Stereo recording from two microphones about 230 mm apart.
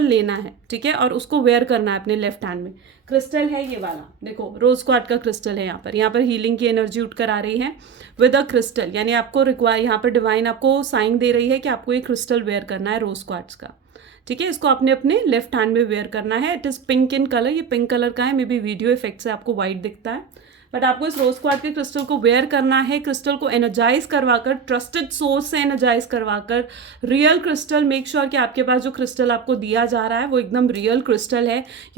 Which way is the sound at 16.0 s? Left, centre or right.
Right.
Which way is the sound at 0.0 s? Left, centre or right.
Right.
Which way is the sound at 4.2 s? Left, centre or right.
Right.